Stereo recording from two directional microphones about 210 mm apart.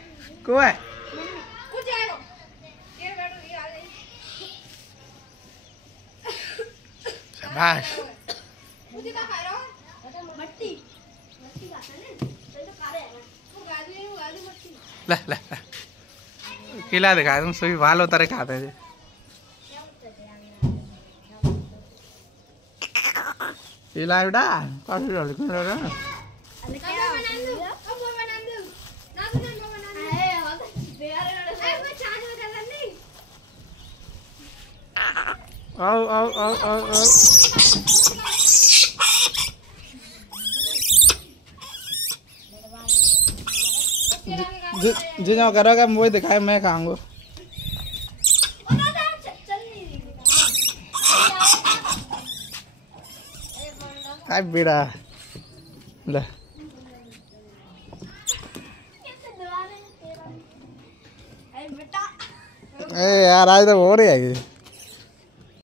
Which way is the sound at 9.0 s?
35° left (ahead or behind).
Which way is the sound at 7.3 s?
5° right (ahead or behind).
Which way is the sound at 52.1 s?
50° right (ahead or behind).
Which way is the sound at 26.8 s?
45° left (ahead or behind).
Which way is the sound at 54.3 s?
15° left (ahead or behind).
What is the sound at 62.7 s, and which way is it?
Speech, 20° left (ahead or behind).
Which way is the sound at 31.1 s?
50° left (ahead or behind).